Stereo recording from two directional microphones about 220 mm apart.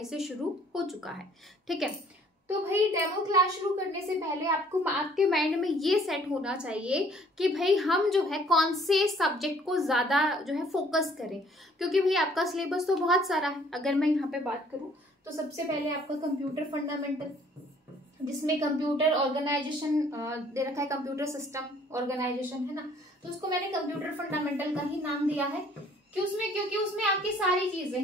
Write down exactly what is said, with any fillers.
से शुरू हो चुका है। ठीक है, तो भाई डेमो क्लास शुरू करने से पहले आपको आपके माइंड में ये सेट होना चाहिए कि भाई हम जो है कौन से सब्जेक्ट को ज़्यादा जो है फोकस करें, क्योंकि भाई आपका सिलेबस तो बहुत सारा है। अगर मैं यहाँ पे बात करूँ तो सबसे पहले आपका कंप्यूटर फंडामेंटल, जिसमें कंप्यूटर ऑर्गेनाइजेशन दे रखा है, कंप्यूटर सिस्टम ऑर्गेनाइजेशन है ना, तो उसको मैंने कंप्यूटर फंडामेंटल का ही नाम दिया है कि उसमें क्योंकि उसमें आपकी सारी चीजें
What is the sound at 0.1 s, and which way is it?
A woman's voice, centre (ahead or behind).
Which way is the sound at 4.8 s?
Centre (ahead or behind).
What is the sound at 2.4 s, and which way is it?
A child's voice, 15° right (ahead or behind).